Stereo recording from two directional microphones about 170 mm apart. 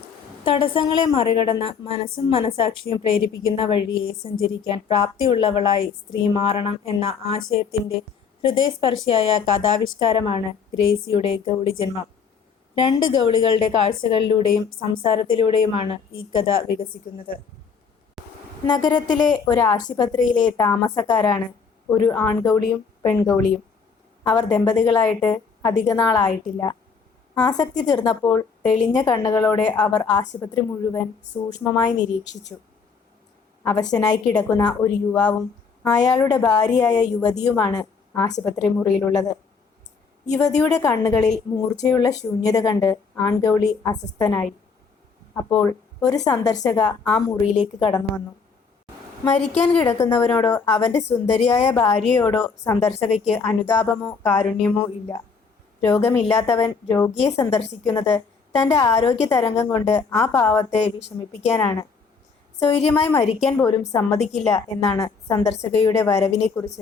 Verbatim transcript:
തടസ്സങ്ങളെ മറികടന്ന് മനസ്സും മനസാക്ഷിയും പ്രേരിപ്പിക്കുന്ന വഴിയെ സഞ്ചരിക്കാൻ പ്രാപ്തിയുള്ളവളായി സ്ത്രീ മാറണം എന്ന ആശയത്തിൻ്റെ ഹൃദയസ്പർശിയായ കഥാവിഷ്കാരമാണ് ഗ്രേസിയുടെ ഗൗളിജന്മം. രണ്ട് ഗൗളികളുടെ കാഴ്ചകളിലൂടെയും സംസാരത്തിലൂടെയുമാണ് ഈ കഥ വികസിക്കുന്നത്. നഗരത്തിലെ ഒരു ആശുപത്രിയിലെ താമസക്കാരാണ് ഒരു ആൺഗൗളിയും പെൺഗൗളിയും. അവർ ദമ്പതികളായിട്ട് അധികനാളായിട്ടില്ല. ആസക്തി തീർന്നപ്പോൾ തെളിഞ്ഞ കണ്ണുകളോടെ അവർ ആശുപത്രി മുഴുവൻ സൂക്ഷ്മമായി നിരീക്ഷിച്ചു. അവശനായി കിടക്കുന്ന ഒരു യുവാവും അയാളുടെ ഭാര്യയായ യുവതിയുമാണ് ആശുപത്രി മുറിയിലുള്ളത്. യുവതിയുടെ കണ്ണുകളിൽ മൂർച്ചയുള്ള ശൂന്യത കണ്ട് ആൺഗൗളി അസ്വസ്ഥനായി. അപ്പോൾ ഒരു സന്ദർശക ആ മുറിയിലേക്ക് കടന്നു വന്നു. മരിക്കാൻ കിടക്കുന്നവനോടോ അവൻ്റെ സുന്ദരിയായ ഭാര്യയോടോ സന്ദർശകയ്ക്ക് അനുതാപമോ കാരുണ്യമോ ഇല്ല. രോഗമില്ലാത്തവൻ രോഗിയെ സന്ദർശിക്കുന്നത് തൻ്റെ ആരോഗ്യ തരംഗം കൊണ്ട് ആ പാവത്തെ വിഷമിപ്പിക്കാനാണ്. സ്വൈര്യമായി മരിക്കാൻ പോലും സമ്മതിക്കില്ല എന്നാണ് സന്ദർശകയുടെ വരവിനെ കുറിച്ച്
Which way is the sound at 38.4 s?
5° left (ahead or behind).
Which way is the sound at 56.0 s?
35° left (ahead or behind).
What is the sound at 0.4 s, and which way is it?
A woman's voice, 30° left (ahead or behind).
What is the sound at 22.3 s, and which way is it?
A woman's voice, 20° left (ahead or behind).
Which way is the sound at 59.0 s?
35° left (ahead or behind).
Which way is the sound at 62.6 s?
40° left (ahead or behind).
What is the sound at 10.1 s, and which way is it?
A woman's voice, 30° left (ahead or behind).